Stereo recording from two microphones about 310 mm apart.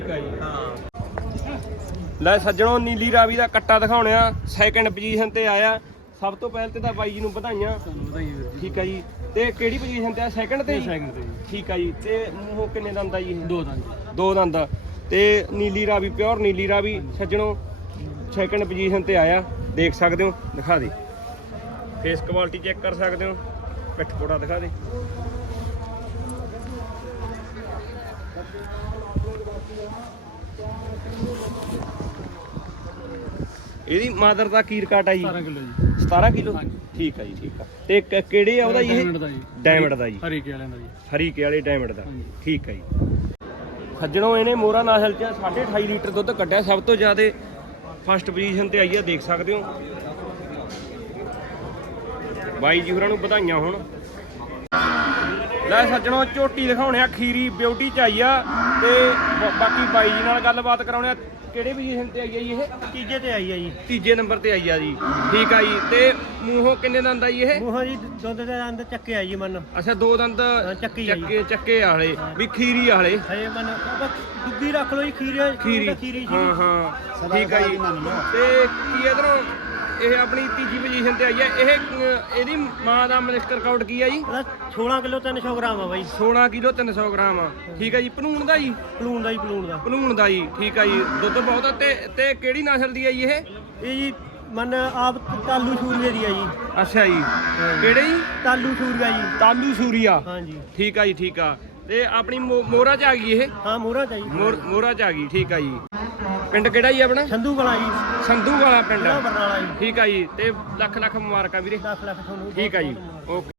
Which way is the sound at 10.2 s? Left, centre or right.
Centre.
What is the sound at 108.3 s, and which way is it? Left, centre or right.
A man's voice, right.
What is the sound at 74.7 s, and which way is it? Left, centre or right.
A man's voice, centre.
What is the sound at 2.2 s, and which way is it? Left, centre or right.
Speech, centre.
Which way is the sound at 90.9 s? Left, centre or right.
Right.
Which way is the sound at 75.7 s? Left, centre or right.
Right.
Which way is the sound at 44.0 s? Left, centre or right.
Centre.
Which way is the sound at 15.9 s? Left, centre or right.
Centre.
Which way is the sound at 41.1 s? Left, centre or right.
Right.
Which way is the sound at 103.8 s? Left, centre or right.
Centre.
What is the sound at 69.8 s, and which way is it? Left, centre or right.
Speech, right.